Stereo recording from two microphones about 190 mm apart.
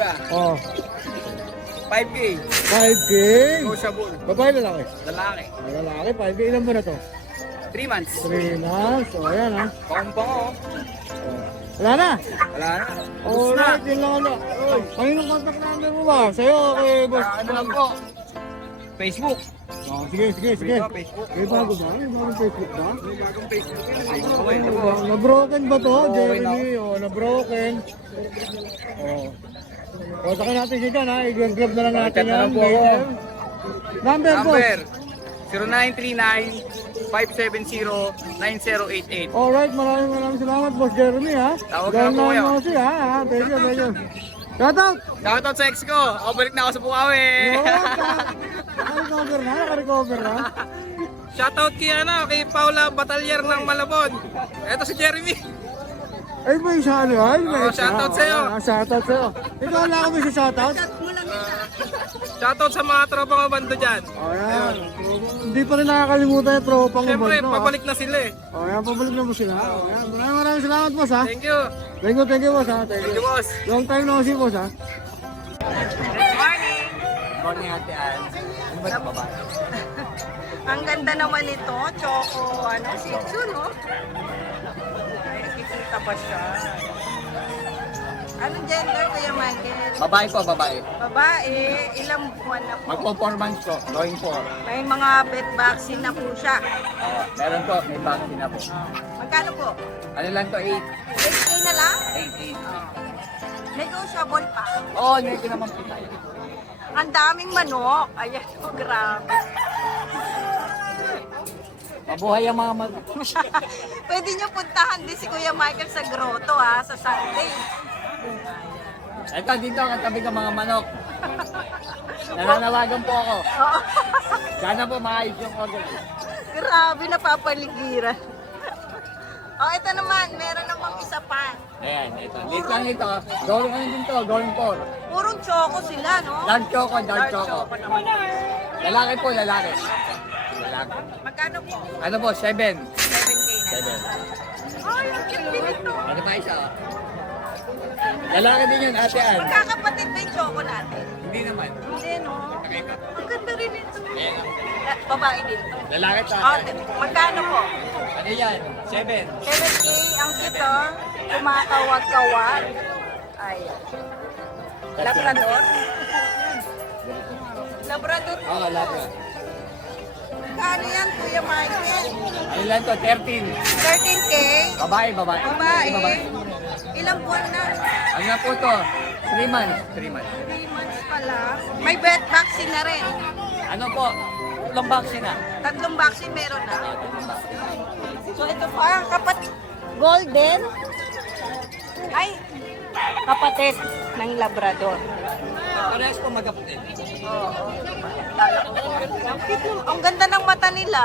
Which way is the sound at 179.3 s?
Centre (ahead or behind).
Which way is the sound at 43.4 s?
55° right (ahead or behind).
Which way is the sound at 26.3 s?
30° left (ahead or behind).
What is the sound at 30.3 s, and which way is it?
Speech, centre (ahead or behind).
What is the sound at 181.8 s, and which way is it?
Speech, 5° left (ahead or behind).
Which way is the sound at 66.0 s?
5° right (ahead or behind).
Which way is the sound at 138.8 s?
25° left (ahead or behind).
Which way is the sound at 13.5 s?
5° left (ahead or behind).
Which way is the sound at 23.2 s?
55° right (ahead or behind).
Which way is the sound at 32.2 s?
55° left (ahead or behind).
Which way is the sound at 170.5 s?
Centre (ahead or behind).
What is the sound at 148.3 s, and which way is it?
A man's voice, 40° right (ahead or behind).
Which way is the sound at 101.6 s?
15° left (ahead or behind).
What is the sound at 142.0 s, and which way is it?
Speech, centre (ahead or behind).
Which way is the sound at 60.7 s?
50° right (ahead or behind).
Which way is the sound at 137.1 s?
5° left (ahead or behind).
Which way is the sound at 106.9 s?
10° left (ahead or behind).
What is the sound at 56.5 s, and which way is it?
Speech, 10° right (ahead or behind).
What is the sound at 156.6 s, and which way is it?
Chatter, 5° left (ahead or behind).